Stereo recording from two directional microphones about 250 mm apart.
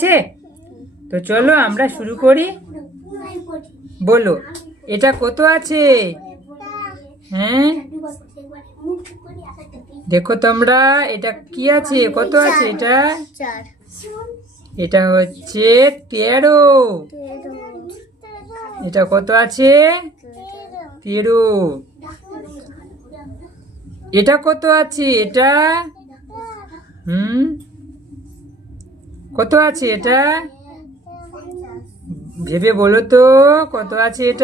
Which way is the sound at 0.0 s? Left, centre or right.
Centre.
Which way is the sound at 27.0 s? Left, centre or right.
Centre.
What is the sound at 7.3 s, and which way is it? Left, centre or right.
A woman's voice, centre.